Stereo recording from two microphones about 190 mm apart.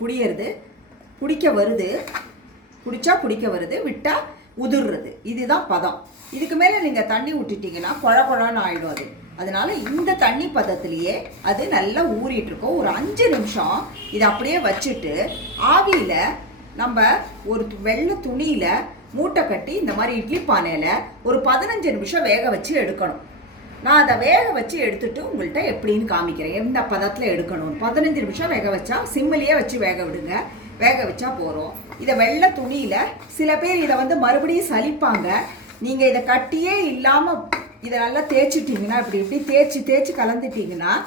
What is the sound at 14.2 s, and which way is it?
A woman's voice, 60° right (ahead or behind).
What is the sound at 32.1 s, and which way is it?
A woman's voice, 55° right (ahead or behind).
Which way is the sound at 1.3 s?
60° right (ahead or behind).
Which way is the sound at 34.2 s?
60° right (ahead or behind).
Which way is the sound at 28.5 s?
60° right (ahead or behind).